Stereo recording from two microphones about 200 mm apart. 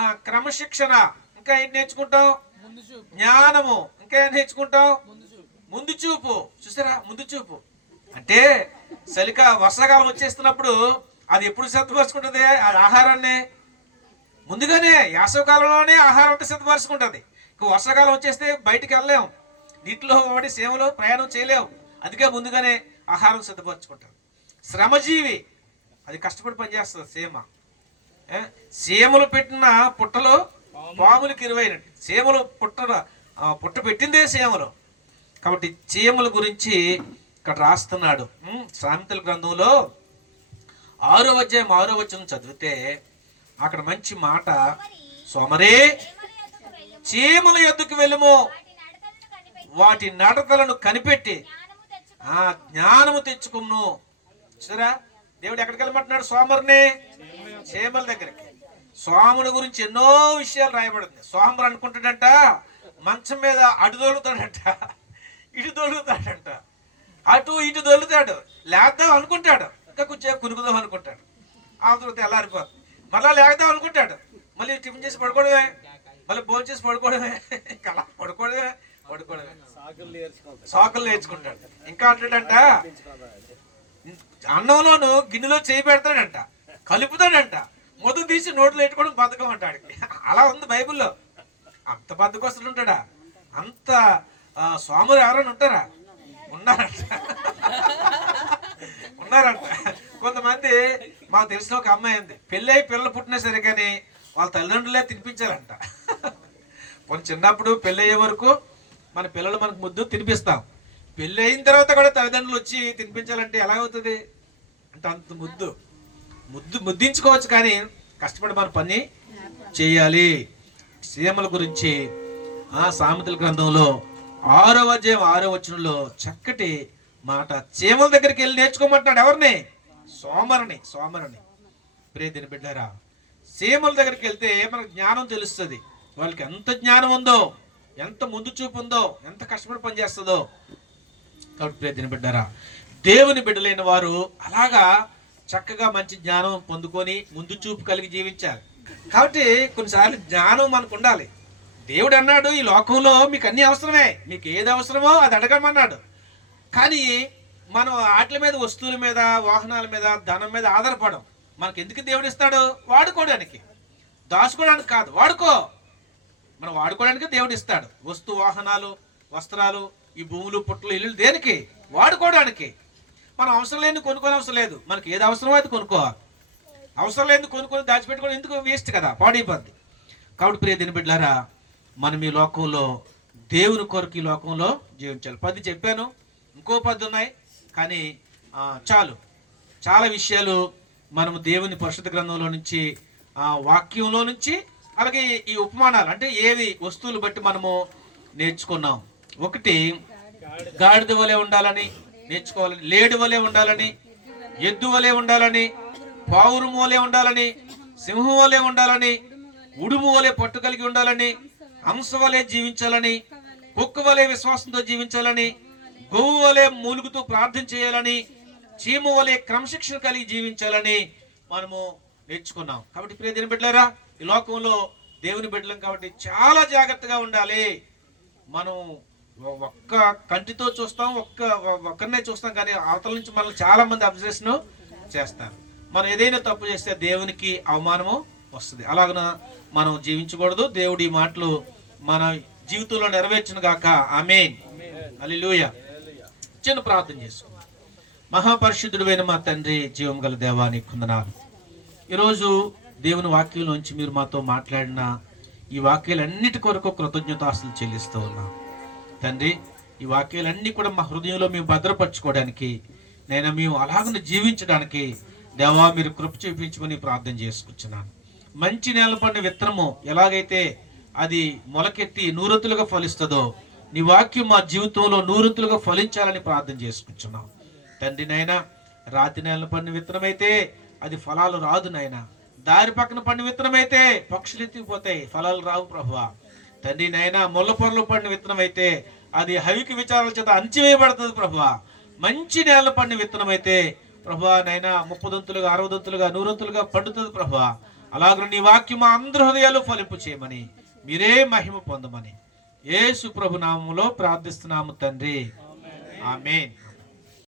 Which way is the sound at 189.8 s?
30° right (ahead or behind).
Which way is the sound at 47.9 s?
55° right (ahead or behind).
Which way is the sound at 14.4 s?
35° right (ahead or behind).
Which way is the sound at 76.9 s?
35° right (ahead or behind).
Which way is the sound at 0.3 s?
35° right (ahead or behind).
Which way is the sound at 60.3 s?
35° right (ahead or behind).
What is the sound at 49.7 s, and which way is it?
Speech, 55° right (ahead or behind).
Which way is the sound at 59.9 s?
55° right (ahead or behind).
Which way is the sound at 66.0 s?
35° right (ahead or behind).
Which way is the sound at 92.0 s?
35° right (ahead or behind).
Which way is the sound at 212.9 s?
30° right (ahead or behind).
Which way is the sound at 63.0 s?
35° right (ahead or behind).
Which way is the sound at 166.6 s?
30° right (ahead or behind).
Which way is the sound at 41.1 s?
35° right (ahead or behind).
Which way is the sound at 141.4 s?
30° right (ahead or behind).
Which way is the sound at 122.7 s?
30° right (ahead or behind).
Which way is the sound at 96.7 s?
35° right (ahead or behind).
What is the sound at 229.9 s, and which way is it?
Speech, 35° right (ahead or behind).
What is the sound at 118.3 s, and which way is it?
A man's voice, 30° right (ahead or behind).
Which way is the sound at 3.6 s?
30° right (ahead or behind).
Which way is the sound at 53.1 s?
35° right (ahead or behind).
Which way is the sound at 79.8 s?
15° right (ahead or behind).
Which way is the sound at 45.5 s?
55° right (ahead or behind).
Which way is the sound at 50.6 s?
35° right (ahead or behind).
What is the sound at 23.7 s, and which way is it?
Speech, 35° right (ahead or behind).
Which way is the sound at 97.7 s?
50° right (ahead or behind).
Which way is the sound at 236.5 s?
30° right (ahead or behind).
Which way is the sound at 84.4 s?
35° right (ahead or behind).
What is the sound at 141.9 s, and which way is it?
A man's voice, 30° right (ahead or behind).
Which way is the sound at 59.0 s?
35° right (ahead or behind).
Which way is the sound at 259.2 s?
35° right (ahead or behind).